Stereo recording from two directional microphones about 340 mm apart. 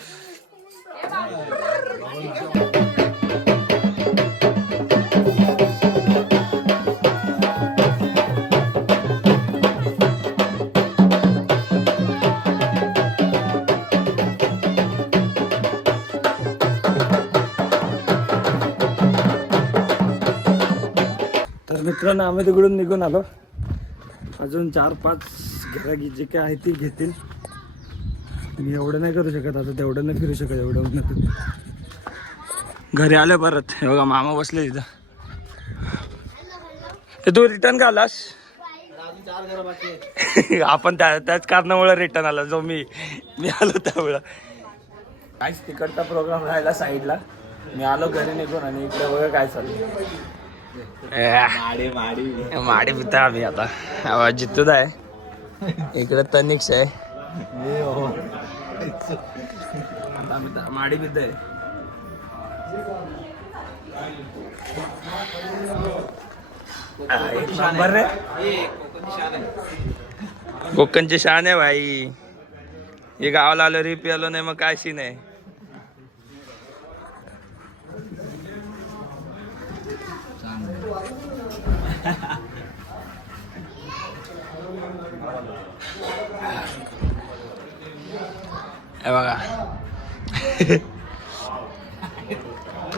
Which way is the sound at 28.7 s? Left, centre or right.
Left.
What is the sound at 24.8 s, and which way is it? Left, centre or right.
Speech, left.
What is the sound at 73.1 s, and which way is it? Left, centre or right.
A man's voice, centre.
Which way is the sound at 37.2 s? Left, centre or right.
Centre.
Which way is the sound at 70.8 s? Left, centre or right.
Centre.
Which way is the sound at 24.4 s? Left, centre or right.
Left.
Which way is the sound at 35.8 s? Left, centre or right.
Centre.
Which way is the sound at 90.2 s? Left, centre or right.
Centre.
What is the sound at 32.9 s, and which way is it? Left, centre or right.
A man's voice, centre.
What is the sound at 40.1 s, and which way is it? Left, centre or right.
A man's voice, centre.